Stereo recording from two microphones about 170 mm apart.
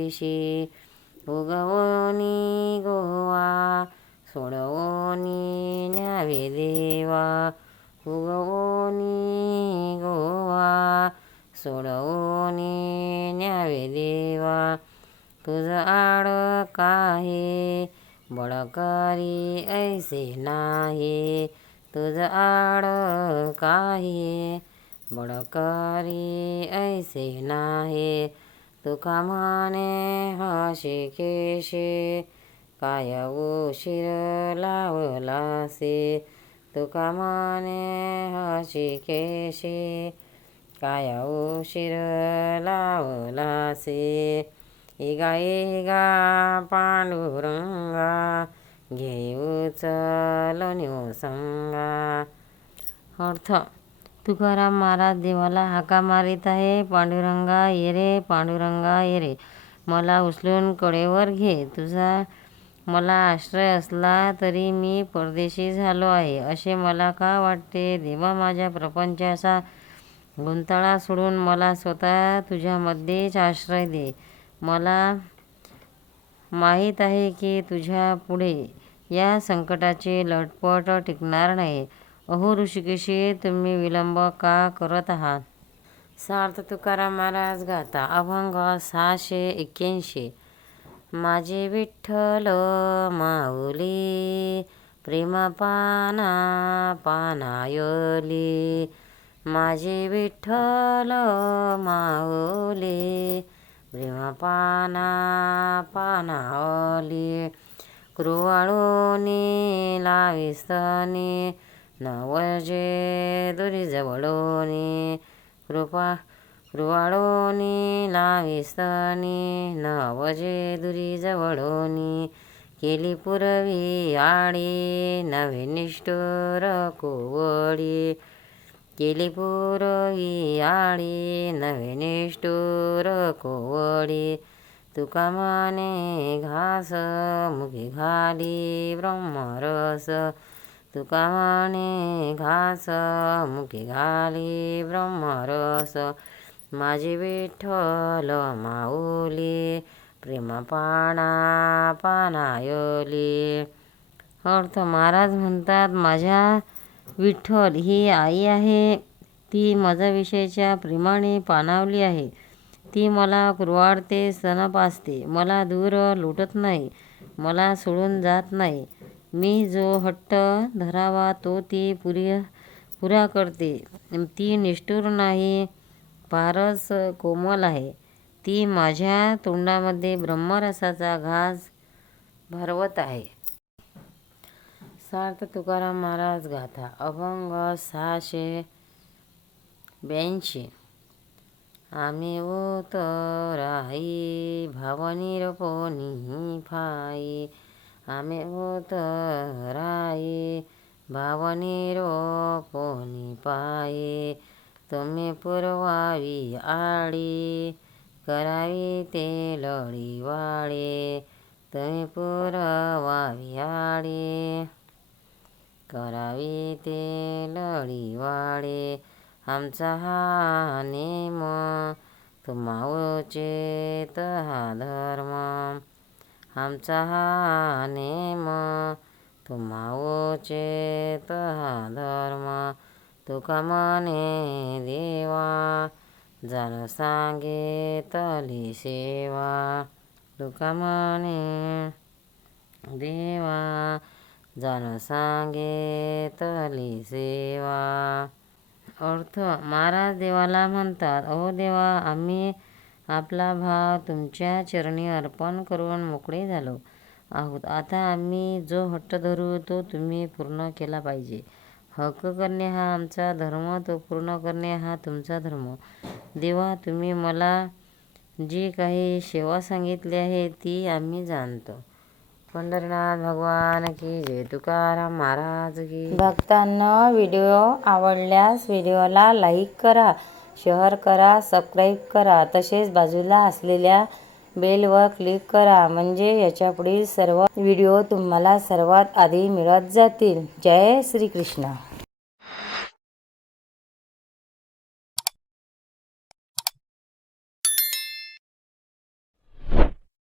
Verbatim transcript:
ઉગવોની ગોવા સોળવોની ન્યાવે દેવા ઉગવોની ગોવા સોળવોની ન્યાવે દેવા તુજ આડ કાહે બળ કરી ऐसे નાહે તુજ આડ કાહે બળ કરી ऐसे નાહે તુકા મને હશે કેશે કાયવો શિર લાવલાશે તુકા મને હશે કેશે કાયવો શિર લાવલાશે એગા એગા પાંડુરંગા घेऊ चलन्यो संगा. अर्थ तुकाराम महाराज देवाला हाका मारित आहे. पांडुरंगा ये रे पांडुरंगा ये रे मला उचलून कडेवर घे. तुझा मला आश्रय असला तरी मी परदेशी झालो आहे असे मला का वाटते. देवा माझ्या प्रपंचाचा गुंताळा सोडून मला स्वतः तुझ्यामध्येच आश्रय दे. मला माहीत आहे की तुझ्या पुढे या संकटाची लटपट टिकणार नाही. अहो ऋषिकेशी तुम्ही विलंब का करत आहात. सार्थ तुकाराम महाराज गाता. अभंग सहाशे एक्क्याऐंशी. माझे विठ्ठल माऊली प्रेमा पाना पानायली. माझे विठ्ठल माऊली प्रेमा पाना पानावली. क्रुवाळोनी लाविस्तनी नवजे दुरी जवळोनी. कृपा क्रुवाळोनी लाविस्तनी नवजे दुरी जवळोनी. केली पुरवी आडी नवे निष्ठुर कोवळी. केली पुरवी आडी नवे निष्ठुर कोवळी. तुका म्हणे घास मुखी घाली ब्रह्मरस. तुका म्हणे घास मुखी घाली ब्रह्मरस. माझे विठ्ठल माऊली प्रेमा पाना पानायली. अर्थ महाराज म्हणतात माझ्या विठ्ठल ही आई आहे, ती माझ्याविषयीच्या प्रेमाने पाणावली आहे. ती मला कुरवाडते, स्तन पाजते, मला दूर लोटत नाही, मला सोडून जात नाही. मी जो हट्ट धरावा तो ती पुरी पुरा करते. ती निष्ठुर नाही, फारच कोमल आहे. ती माझ्या तोंडामध्ये ब्रह्मरसाचा घास भरवत आहे. सार्थ तुकाराम महाराज गाथा अभंग सहाशे ब्याऐंशी. आम्ही उतराई भावनिरपोनी फाई, आम्ही उतराई भावनिरपोनी पाई. तुम्ही पुरवावी आडी, करावी ते लढीवाळे. तुम्ही पुरवावी आडी, करावी ते लढीवाळे. आमचा हा नेम तुम्हा उचित हा धर्म, आमचा हा नेम तुम्हा उचित हा धर्म. तुका म्हणे देवा जाण सांगितली सेवा, तुका म्हणे देवा जाण सांगितली सेवा. अर्थ महाराज देवाला म्हणतात, अहो देवा, आम्ही आपला भाव तुमच्या चरणी अर्पण करून मोकळे झालो आहोत. आता आम्ही जो हट्ट धरू तो तुम्ही पूर्ण केला पाहिजे. हक्क करणे हा आमचा धर्म, तो पूर्ण करणे हा तुमचा धर्म. देवा, तुम्ही मला जी काही सेवा सांगितली आहे ती आम्ही जाणतो. पंढरीनाथ भगवान की जय. तुकाराम महाराज की. भक्तांनो, व्हिडिओ आवडल्यास व्हिडिओला लाईक करा, शेअर करा, सबस्क्राईब करा. तसेच बाजूला असलेल्या बेलवर क्लिक करा, म्हणजे याच्या पुढील सर्व व्हिडिओ तुम्हाला सर्वात आधी मिळत जातील. जय श्री कृष्ण.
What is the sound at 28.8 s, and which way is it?
Speech, 45° left (ahead or behind).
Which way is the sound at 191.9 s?
30° left (ahead or behind).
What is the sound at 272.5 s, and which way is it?
Speech, 15° left (ahead or behind).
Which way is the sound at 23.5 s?
35° left (ahead or behind).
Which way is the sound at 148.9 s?
45° left (ahead or behind).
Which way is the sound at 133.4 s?
35° left (ahead or behind).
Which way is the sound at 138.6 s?
15° left (ahead or behind).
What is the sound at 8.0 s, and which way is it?
Mantra, 25° left (ahead or behind).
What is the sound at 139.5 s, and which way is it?
Speech, 15° left (ahead or behind).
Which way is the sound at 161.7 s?
40° left (ahead or behind).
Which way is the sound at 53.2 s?
40° left (ahead or behind).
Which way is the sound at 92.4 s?
20° left (ahead or behind).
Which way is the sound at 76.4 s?
45° left (ahead or behind).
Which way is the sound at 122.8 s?
20° left (ahead or behind).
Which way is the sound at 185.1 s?
20° left (ahead or behind).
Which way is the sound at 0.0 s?
25° left (ahead or behind).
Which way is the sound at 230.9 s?
25° left (ahead or behind).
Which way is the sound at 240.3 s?
40° left (ahead or behind).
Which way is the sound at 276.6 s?
30° right (ahead or behind).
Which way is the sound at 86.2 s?
15° left (ahead or behind).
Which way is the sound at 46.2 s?
15° left (ahead or behind).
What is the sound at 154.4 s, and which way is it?
A woman's voice, 40° left (ahead or behind).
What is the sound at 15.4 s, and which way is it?
Speech, 25° left (ahead or behind).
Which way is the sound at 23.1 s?
25° left (ahead or behind).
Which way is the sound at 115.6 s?
25° left (ahead or behind).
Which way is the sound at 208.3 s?
25° left (ahead or behind).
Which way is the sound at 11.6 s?
30° left (ahead or behind).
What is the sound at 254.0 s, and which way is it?
Speech, 45° left (ahead or behind).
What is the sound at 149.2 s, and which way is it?
Speech, 25° left (ahead or behind).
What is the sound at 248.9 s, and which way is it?
Speech, 50° left (ahead or behind).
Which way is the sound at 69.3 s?
45° left (ahead or behind).